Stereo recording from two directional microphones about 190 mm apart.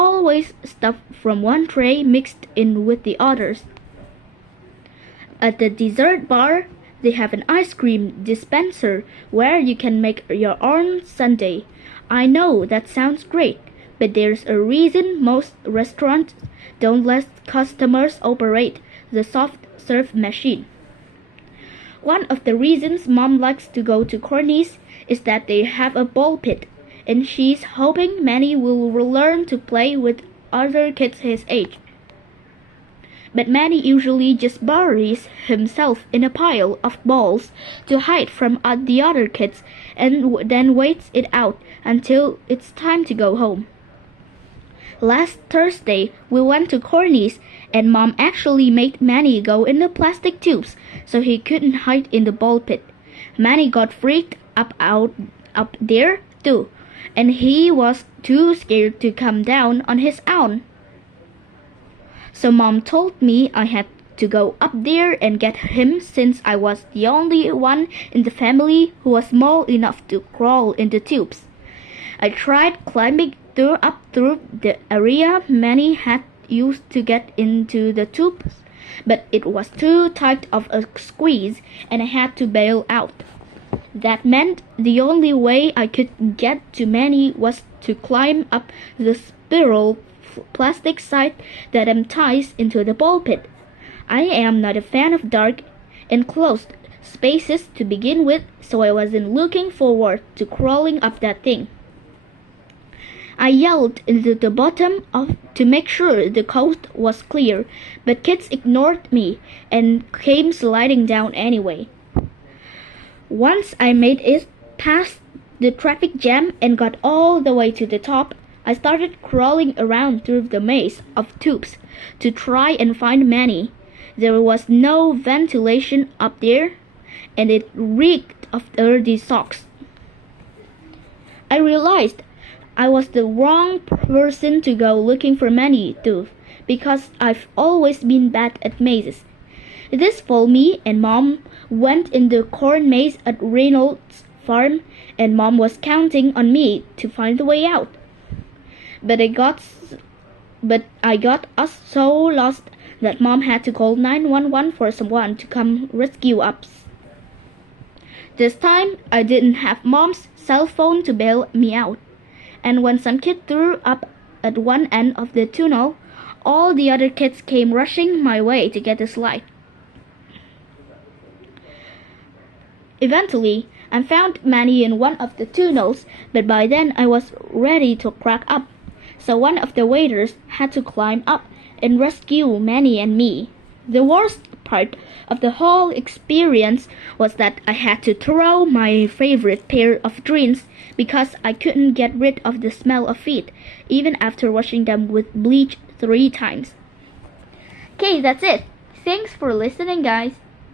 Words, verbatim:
always stuff from one tray mixed in with the others. At the dessert bar, they have an ice cream dispenser where you can make your own sundae. I know that sounds great, but there's a reason most restaurants don't let customers operate the soft serve machine. One of the reasons Mom likes to go to Corny's is that they have a ball pit, and she's hoping Manny will learn to play with other kids his age. But Manny usually just buries himself in a pile of balls to hide from the other kids and then waits it out until it's time to go home. Last Thursday, we went to Corny's and Mom actually made Manny go in the plastic tubes so he couldn't hide in the ball pit. Manny got freaked up out up there too, and he was too scared to come down on his own. So Mom told me I had to go up there and get him since I was the only one in the family who was small enough to crawl in the tubes. I tried climbing through up through the area Manny had used to get into the tubes, but it was too tight of a squeeze and I had to bail out. That meant the only way I could get to Manny was to climb up the spiral plastic side that ties into the ball pit. I am not a fan of dark, enclosed spaces to begin with, so I wasn't looking forward to crawling up that thing. I yelled into the bottom of to make sure the coast was clear, but kids ignored me and came sliding down anyway. Once I made it past the traffic jam and got all the way to the top, I started crawling around through the maze of tubes to try and find Manny. There was no ventilation up there, and it reeked of dirty socks. I realized I was the wrong person to go looking for Manny too, because I've always been bad at mazes. This fall, me and Mom went in the corn maze at Reynolds Farm, and Mom was counting on me to find the way out. But I got, but I got us so lost that Mom had to call nine one one for someone to come rescue us. This time, I didn't have Mom's cell phone to bail me out, and when some kid threw up at one end of the tunnel, all the other kids came rushing my way to get the slide. Eventually, I found Manny in one of the tunnels, but by then I was ready to crack up. So one of the waiters had to climb up and rescue Manny and me. The worst part of the whole experience was that I had to throw my favorite pair of jeans because I couldn't get rid of the smell of feet, even after washing them with bleach three times. Okay, that's it. Thanks for listening, guys.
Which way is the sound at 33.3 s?
40° right (ahead or behind).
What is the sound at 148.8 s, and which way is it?
A woman's voice, 35° right (ahead or behind).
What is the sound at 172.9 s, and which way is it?
A woman's voice, 40° right (ahead or behind).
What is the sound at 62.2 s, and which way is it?
A woman's voice, 40° right (ahead or behind).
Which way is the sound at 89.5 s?
40° right (ahead or behind).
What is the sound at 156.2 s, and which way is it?
A woman's voice, 35° right (ahead or behind).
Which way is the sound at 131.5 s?
35° right (ahead or behind).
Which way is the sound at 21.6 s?
40° right (ahead or behind).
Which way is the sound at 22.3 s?
40° right (ahead or behind).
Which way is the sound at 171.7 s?
40° right (ahead or behind).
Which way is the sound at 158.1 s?
45° right (ahead or behind).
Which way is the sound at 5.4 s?
45° right (ahead or behind).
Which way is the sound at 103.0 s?
40° right (ahead or behind).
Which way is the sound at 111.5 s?
35° right (ahead or behind).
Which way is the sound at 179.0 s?
30° right (ahead or behind).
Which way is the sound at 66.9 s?
40° right (ahead or behind).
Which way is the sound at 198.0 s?
10° right (ahead or behind).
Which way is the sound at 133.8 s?
35° right (ahead or behind).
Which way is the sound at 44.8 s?
35° right (ahead or behind).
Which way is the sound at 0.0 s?
40° right (ahead or behind).